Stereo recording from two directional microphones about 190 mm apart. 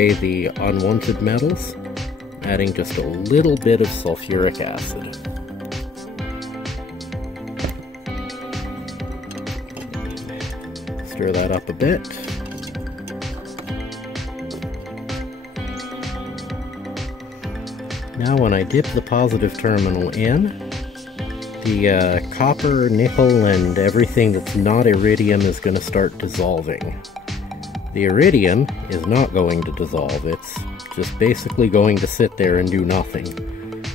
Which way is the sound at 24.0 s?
45° left (ahead or behind).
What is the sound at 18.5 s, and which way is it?
Speech, 45° left (ahead or behind).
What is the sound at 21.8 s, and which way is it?
Speech, 45° left (ahead or behind).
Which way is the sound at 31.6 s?
40° left (ahead or behind).